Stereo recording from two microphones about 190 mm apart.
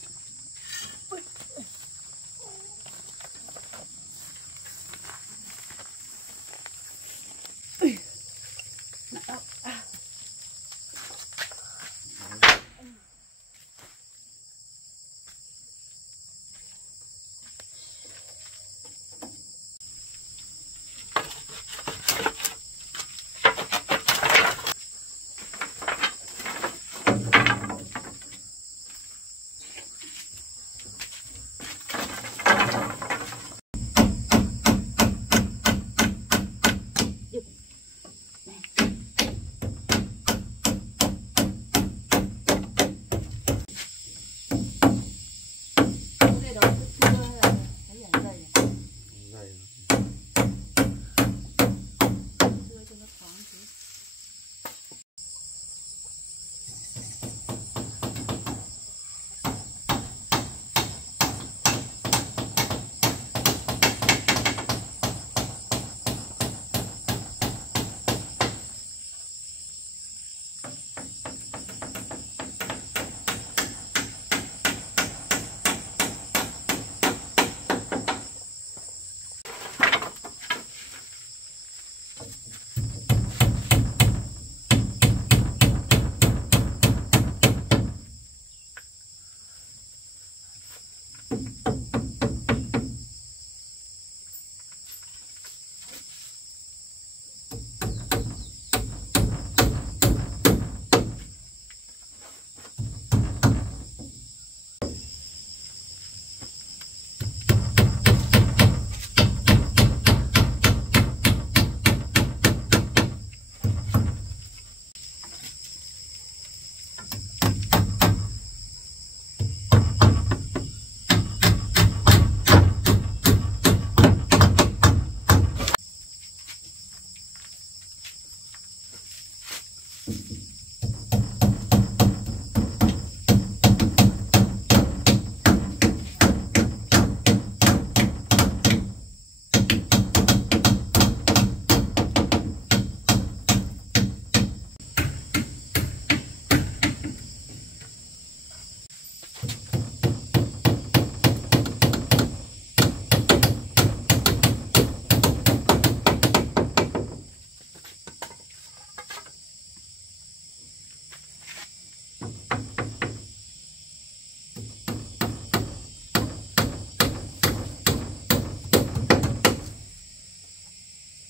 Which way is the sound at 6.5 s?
20° left (ahead or behind).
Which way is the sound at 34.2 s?
Centre (ahead or behind).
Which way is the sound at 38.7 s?
Centre (ahead or behind).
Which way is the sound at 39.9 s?
Centre (ahead or behind).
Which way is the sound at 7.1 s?
30° left (ahead or behind).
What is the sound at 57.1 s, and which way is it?
Cricket, 5° right (ahead or behind).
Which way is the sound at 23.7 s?
35° left (ahead or behind).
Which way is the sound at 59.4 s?
5° right (ahead or behind).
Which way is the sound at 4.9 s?
15° right (ahead or behind).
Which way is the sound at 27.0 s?
Centre (ahead or behind).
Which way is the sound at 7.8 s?
55° right (ahead or behind).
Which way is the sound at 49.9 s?
5° right (ahead or behind).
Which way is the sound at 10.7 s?
20° right (ahead or behind).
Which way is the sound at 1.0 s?
25° right (ahead or behind).